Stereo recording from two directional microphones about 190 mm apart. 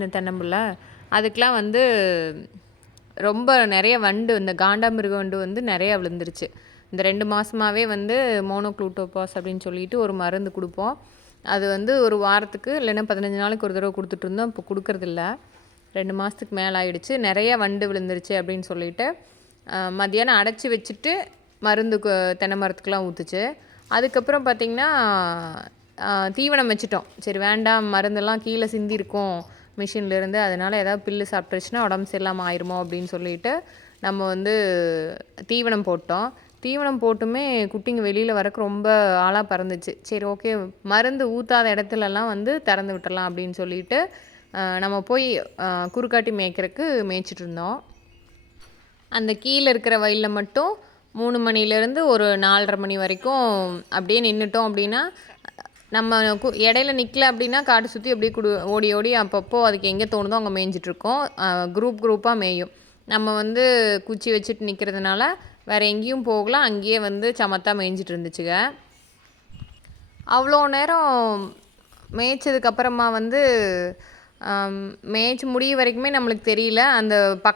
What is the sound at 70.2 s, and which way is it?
Speech, 20° left (ahead or behind).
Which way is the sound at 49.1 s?
25° left (ahead or behind).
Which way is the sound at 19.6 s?
20° left (ahead or behind).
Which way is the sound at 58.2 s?
20° left (ahead or behind).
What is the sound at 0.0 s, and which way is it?
A woman's voice, 30° left (ahead or behind).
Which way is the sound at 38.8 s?
20° left (ahead or behind).